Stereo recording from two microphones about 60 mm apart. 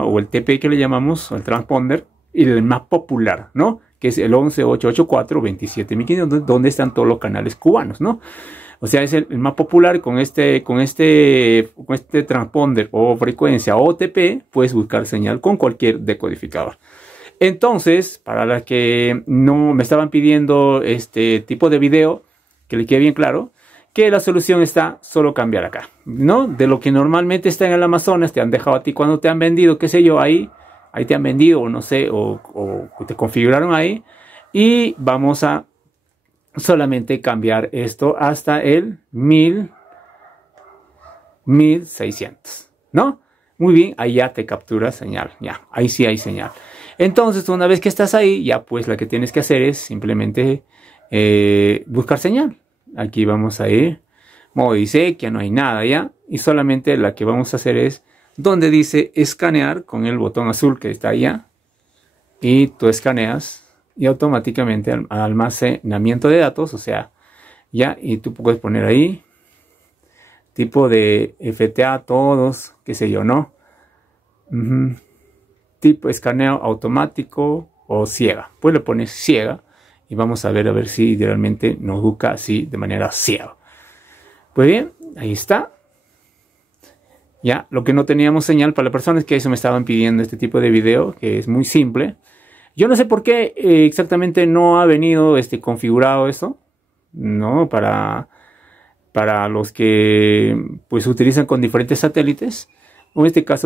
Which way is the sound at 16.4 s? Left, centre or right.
Centre.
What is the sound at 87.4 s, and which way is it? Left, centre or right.
Speech, centre.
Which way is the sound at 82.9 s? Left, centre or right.
Left.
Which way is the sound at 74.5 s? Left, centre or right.
Left.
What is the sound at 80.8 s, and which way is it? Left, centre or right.
Speech, left.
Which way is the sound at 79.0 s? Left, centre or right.
Centre.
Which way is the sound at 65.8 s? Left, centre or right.
Centre.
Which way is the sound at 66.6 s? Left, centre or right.
Left.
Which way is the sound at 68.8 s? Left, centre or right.
Left.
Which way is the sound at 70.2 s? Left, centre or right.
Left.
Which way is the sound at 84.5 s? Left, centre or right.
Left.